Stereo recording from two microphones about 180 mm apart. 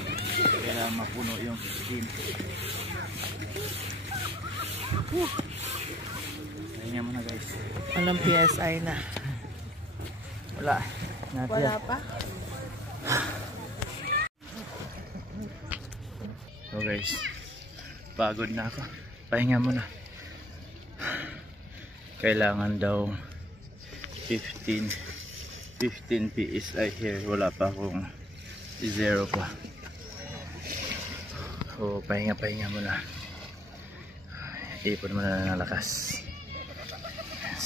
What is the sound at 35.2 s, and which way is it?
Speech, 10° right (ahead or behind).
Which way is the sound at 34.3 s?
15° right (ahead or behind).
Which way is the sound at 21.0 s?
10° right (ahead or behind).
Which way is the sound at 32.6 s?
5° right (ahead or behind).